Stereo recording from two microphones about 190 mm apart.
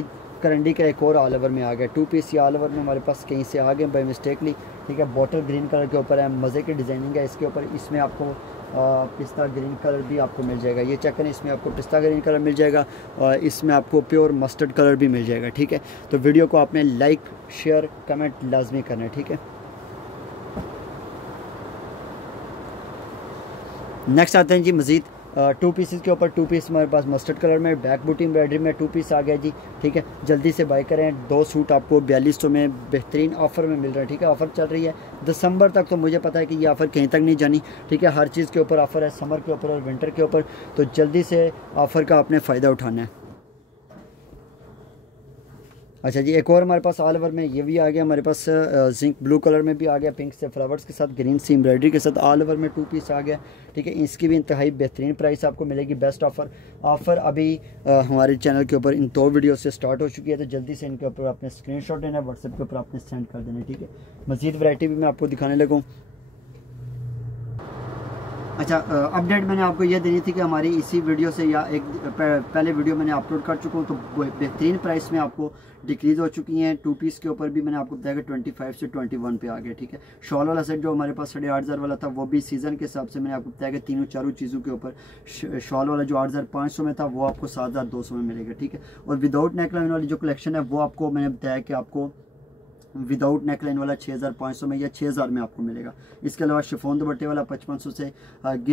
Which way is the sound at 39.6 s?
45° left (ahead or behind).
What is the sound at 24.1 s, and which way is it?
Speech, 60° left (ahead or behind).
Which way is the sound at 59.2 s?
65° left (ahead or behind).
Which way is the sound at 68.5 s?
5° left (ahead or behind).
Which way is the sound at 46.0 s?
60° left (ahead or behind).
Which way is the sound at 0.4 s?
60° left (ahead or behind).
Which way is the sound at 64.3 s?
35° left (ahead or behind).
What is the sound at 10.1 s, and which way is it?
Speech, 60° left (ahead or behind).